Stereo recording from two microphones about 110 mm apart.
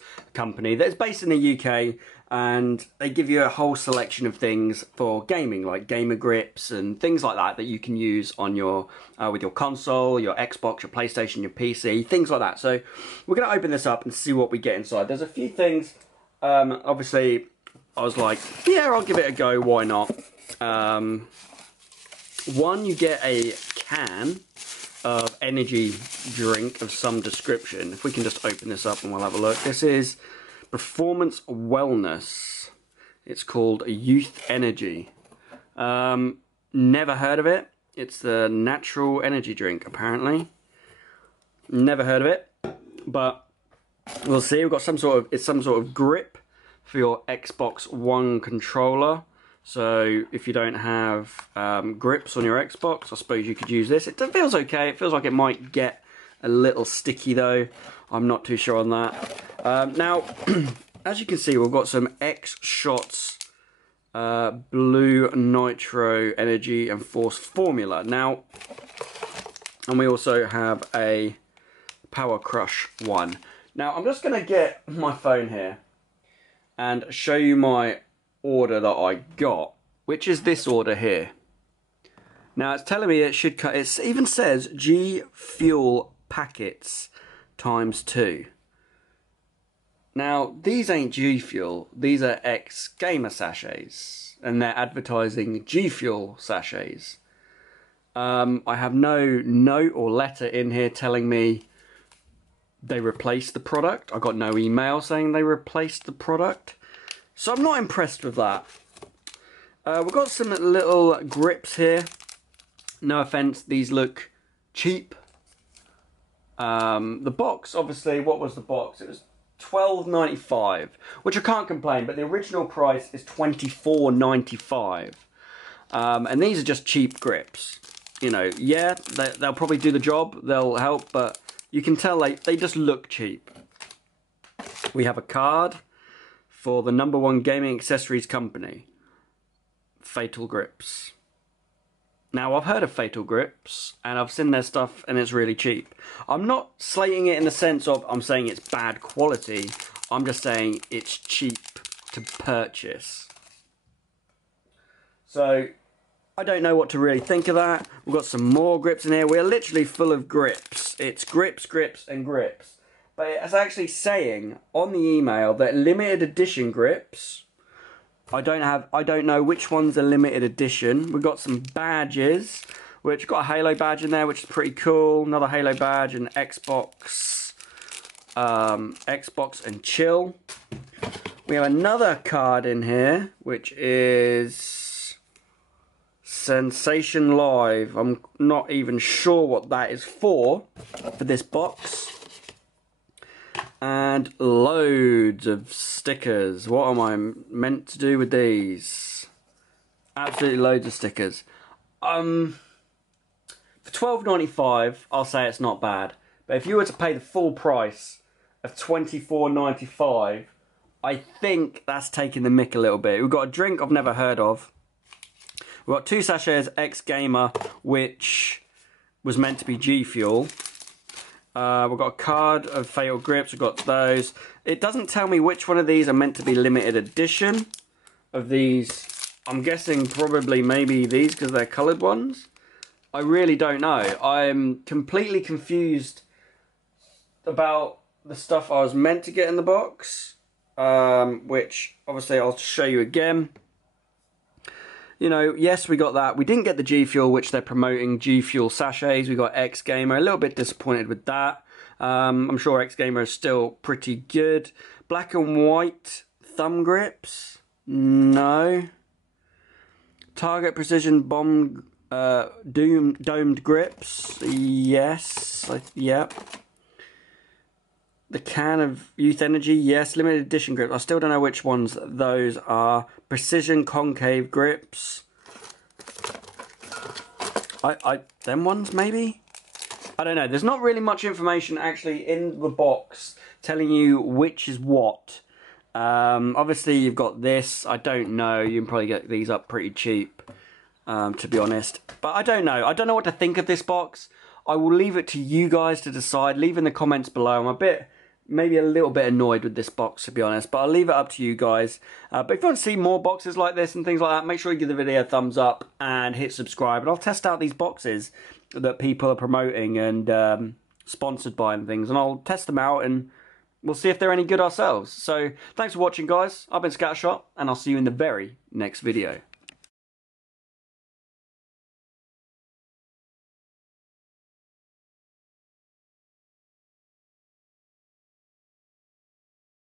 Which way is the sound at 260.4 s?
35° left (ahead or behind).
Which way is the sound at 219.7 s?
30° left (ahead or behind).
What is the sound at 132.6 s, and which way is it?
Speech, 15° left (ahead or behind).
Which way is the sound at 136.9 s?
30° left (ahead or behind).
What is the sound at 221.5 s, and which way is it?
Speech, 25° left (ahead or behind).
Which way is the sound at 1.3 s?
30° left (ahead or behind).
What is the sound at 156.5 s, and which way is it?
Speech, 35° left (ahead or behind).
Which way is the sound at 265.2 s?
10° left (ahead or behind).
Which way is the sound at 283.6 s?
15° left (ahead or behind).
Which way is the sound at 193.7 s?
35° left (ahead or behind).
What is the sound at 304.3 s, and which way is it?
Speech, centre (ahead or behind).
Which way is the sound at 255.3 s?
35° left (ahead or behind).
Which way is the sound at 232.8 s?
5° left (ahead or behind).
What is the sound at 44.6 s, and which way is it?
Speech, 15° left (ahead or behind).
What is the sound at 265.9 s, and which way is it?
Speech, 35° left (ahead or behind).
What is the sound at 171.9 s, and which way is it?
Speech, 20° left (ahead or behind).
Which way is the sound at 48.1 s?
25° left (ahead or behind).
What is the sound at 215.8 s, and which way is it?
Speech, 35° left (ahead or behind).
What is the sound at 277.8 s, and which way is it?
Speech, 30° left (ahead or behind).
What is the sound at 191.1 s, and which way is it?
Speech, 35° left (ahead or behind).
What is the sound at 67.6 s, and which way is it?
Speech, 30° left (ahead or behind).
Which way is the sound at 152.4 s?
20° left (ahead or behind).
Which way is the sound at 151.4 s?
Centre (ahead or behind).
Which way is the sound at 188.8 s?
35° left (ahead or behind).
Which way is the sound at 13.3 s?
25° left (ahead or behind).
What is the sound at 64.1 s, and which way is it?
Speech, 25° left (ahead or behind).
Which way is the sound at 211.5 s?
15° left (ahead or behind).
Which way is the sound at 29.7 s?
15° left (ahead or behind).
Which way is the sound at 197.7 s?
15° left (ahead or behind).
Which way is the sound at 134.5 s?
Centre (ahead or behind).